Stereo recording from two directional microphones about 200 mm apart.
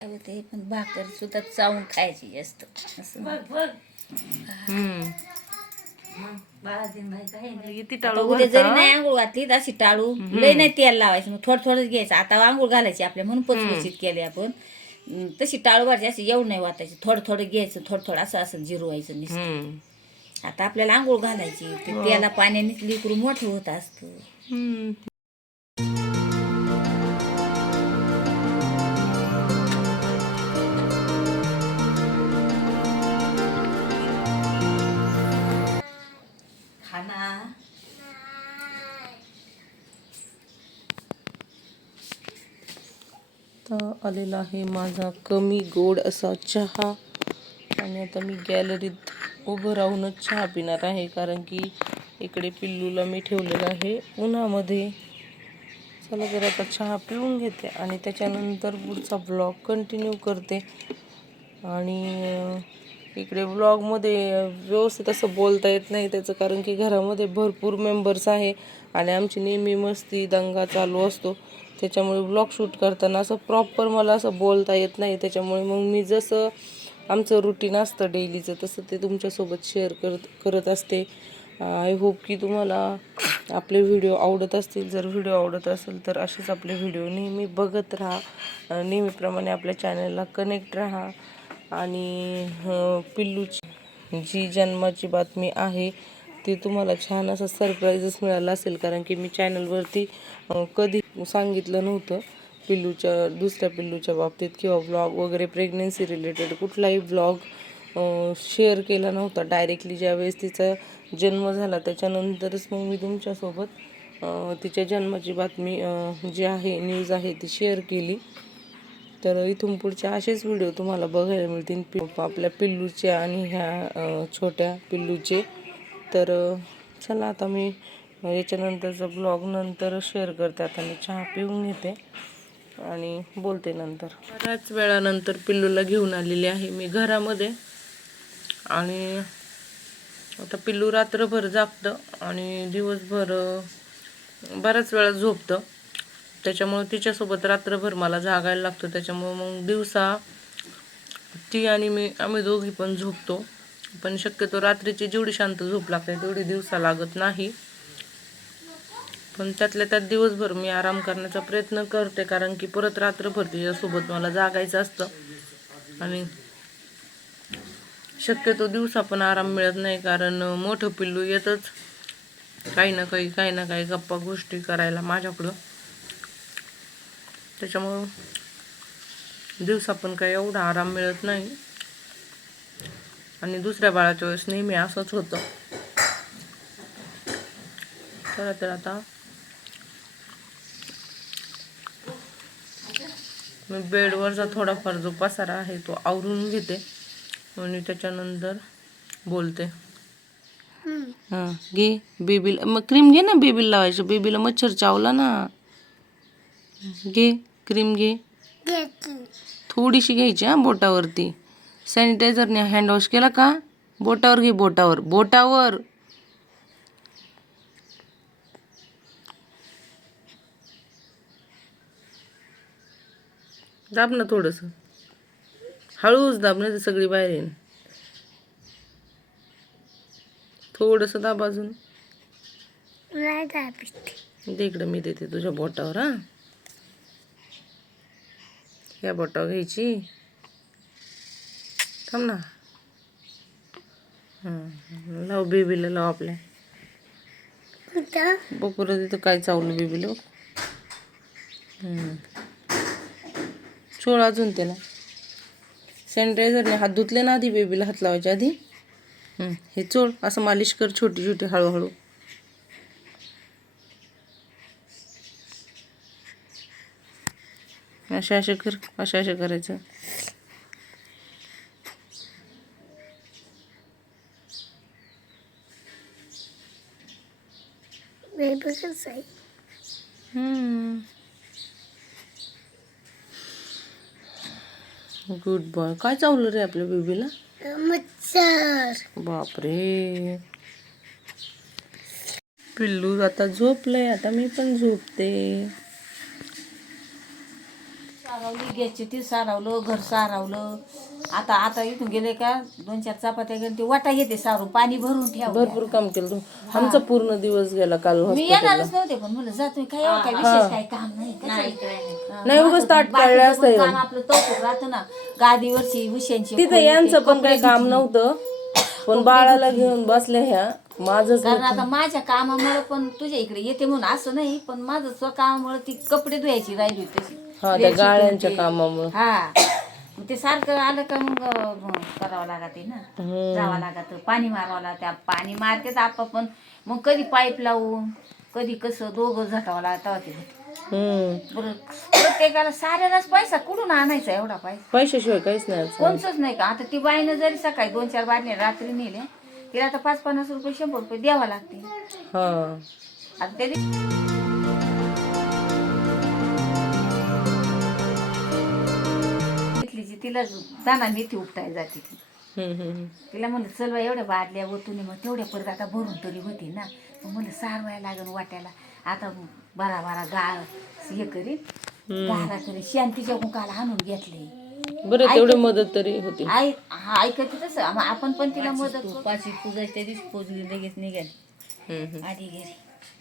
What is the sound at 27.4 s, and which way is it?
Music, centre (ahead or behind).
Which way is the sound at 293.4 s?
30° right (ahead or behind).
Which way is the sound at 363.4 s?
10° left (ahead or behind).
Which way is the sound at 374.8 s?
5° right (ahead or behind).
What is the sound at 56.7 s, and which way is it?
Speech, 10° right (ahead or behind).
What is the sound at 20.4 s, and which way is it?
A woman's voice, 35° right (ahead or behind).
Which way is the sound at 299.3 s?
Centre (ahead or behind).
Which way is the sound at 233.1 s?
35° right (ahead or behind).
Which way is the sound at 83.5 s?
20° right (ahead or behind).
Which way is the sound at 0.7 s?
50° right (ahead or behind).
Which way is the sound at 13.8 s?
40° right (ahead or behind).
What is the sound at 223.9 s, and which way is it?
Speech, 10° right (ahead or behind).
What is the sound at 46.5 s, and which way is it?
Speech, 10° right (ahead or behind).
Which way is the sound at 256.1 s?
20° right (ahead or behind).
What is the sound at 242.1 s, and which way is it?
Speech, 15° right (ahead or behind).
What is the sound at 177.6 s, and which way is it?
Speech, 10° right (ahead or behind).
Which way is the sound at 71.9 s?
25° right (ahead or behind).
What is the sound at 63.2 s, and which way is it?
Speech, 15° right (ahead or behind).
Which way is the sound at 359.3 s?
Centre (ahead or behind).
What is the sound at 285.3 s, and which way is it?
Speech, 5° right (ahead or behind).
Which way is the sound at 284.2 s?
5° right (ahead or behind).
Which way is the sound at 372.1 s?
Centre (ahead or behind).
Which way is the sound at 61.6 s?
25° right (ahead or behind).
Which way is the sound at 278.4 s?
55° right (ahead or behind).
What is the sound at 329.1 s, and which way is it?
A woman's voice, 10° right (ahead or behind).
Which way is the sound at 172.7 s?
5° right (ahead or behind).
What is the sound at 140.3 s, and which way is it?
Speech, 5° right (ahead or behind).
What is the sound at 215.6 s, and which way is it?
Speech, 20° right (ahead or behind).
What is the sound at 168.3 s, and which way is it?
Speech, 15° right (ahead or behind).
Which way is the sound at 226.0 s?
5° right (ahead or behind).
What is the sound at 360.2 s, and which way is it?
Speech, 5° left (ahead or behind).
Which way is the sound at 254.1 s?
15° right (ahead or behind).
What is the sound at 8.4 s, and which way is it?
A woman's voice, 40° right (ahead or behind).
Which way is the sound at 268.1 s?
15° right (ahead or behind).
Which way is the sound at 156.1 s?
10° right (ahead or behind).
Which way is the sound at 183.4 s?
5° right (ahead or behind).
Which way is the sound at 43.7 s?
15° right (ahead or behind).